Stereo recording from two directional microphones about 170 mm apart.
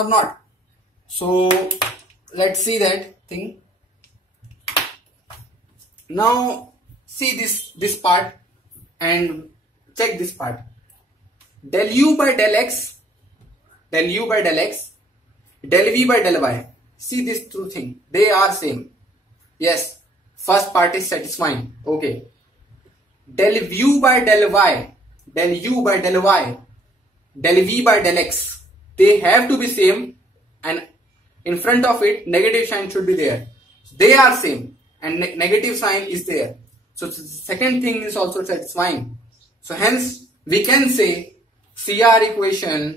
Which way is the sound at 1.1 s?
30° left (ahead or behind).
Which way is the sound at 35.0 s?
20° left (ahead or behind).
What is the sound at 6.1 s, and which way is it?
Speech, 20° left (ahead or behind).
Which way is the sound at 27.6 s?
15° left (ahead or behind).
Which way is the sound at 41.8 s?
25° left (ahead or behind).